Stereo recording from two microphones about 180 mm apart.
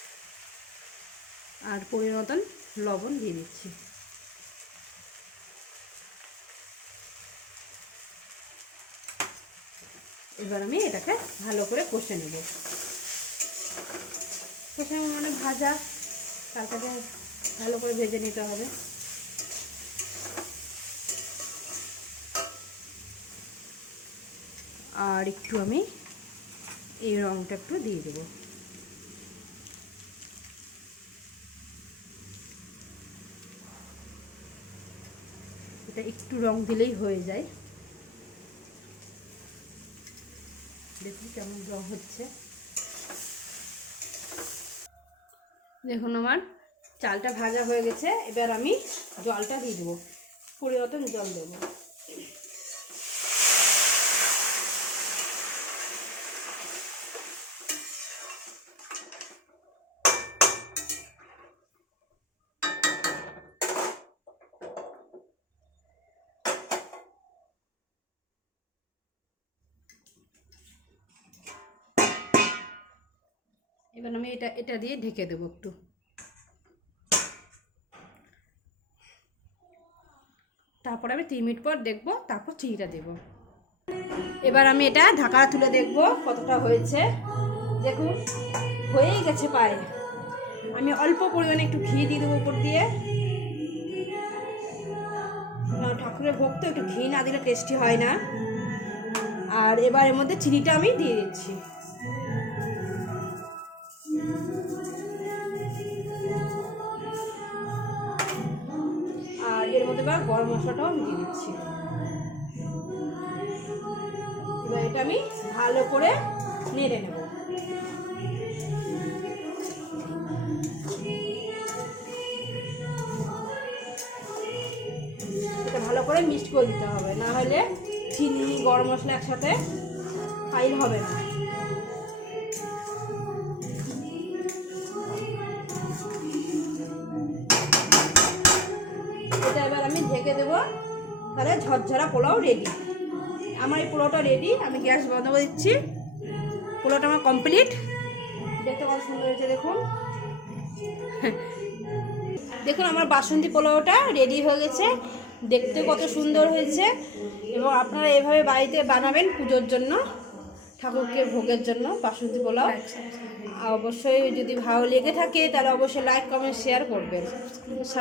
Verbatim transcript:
আর পরিমাণ মতন লবণ দিয়ে দিচ্ছি। এবার আমি এটাকে ভালো করে কষে নেব। কষে মানে ভাজা, তারপরে ভালো করে ভেজে নিতে হবে। আর একটু আমি এই রঙটা একটু দিয়ে দেব। এটা একটু রং দিলেই হয়ে যায়। দেখুন কেমন রং হচ্ছে। দেখুন আমার চালটা ভাজা হয়ে গেছে। এবার আমি জলটা দিয়ে দেবো, পরিমতন জল দেবো। এবার আমি এটা এটা দিয়ে ঢেকে দেবো একটু। তারপর আমি তিন মিনিট পর দেখবো, তারপর চিনিটা দেব। এবার আমি এটা ঢাকা তুলে দেখবো কতটা হয়েছে। দেখুন হয়েই গেছে প্রায়। আমি অল্প পরিমাণে একটু ঘি দিয়ে দেবো উপর দিয়ে। ঠাকুরের ভোগ তো একটু ঘি না দিলে টেস্টি হয় না। আর এবার এর মধ্যে চিনিটা আমি দিয়ে দিচ্ছি। এর মধ্যে এবার গরম মশলাটাও আমি দিয়ে দিচ্ছি। এবার এটা আমি ভালো করে নেড়ে নেব। এটা ভালো করে মিক্স করে দিতে হবে, না হলে চিনি গরম মশলা একসাথে ফাইল হবে না। ঢেকে দেবো, তাহলে ঝরঝরা পোলাও রেডি। আমার এই পোলাওটা রেডি। আমি গ্যাস বন্ধ করে দিচ্ছি। পোলাওটা আমার কমপ্লিট। দেখতে কত সুন্দর হয়েছে দেখুন। দেখুন আমার বাসন্তী পোলাওটা রেডি হয়ে গেছে। দেখতে কত সুন্দর হয়েছে। এবং আপনারা এভাবে বাড়িতে বানাবেন পুজোর জন্য, ঠাকুরকে ভোগের জন্য বাসন্তী পোলাও। অবশ্যই যদি ভালো লেগে থাকে তাহলে অবশ্যই লাইক কমেন্ট শেয়ার করবেন।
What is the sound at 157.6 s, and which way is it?
A woman's voice, 15° left (ahead or behind).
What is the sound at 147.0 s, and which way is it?
Music, 50° left (ahead or behind).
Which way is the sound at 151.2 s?
65° left (ahead or behind).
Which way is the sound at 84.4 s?
55° left (ahead or behind).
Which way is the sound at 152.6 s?
20° left (ahead or behind).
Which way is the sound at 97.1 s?
45° left (ahead or behind).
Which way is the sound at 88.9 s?
25° left (ahead or behind).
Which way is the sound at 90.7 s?
40° left (ahead or behind).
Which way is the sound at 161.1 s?
20° left (ahead or behind).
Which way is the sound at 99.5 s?
35° left (ahead or behind).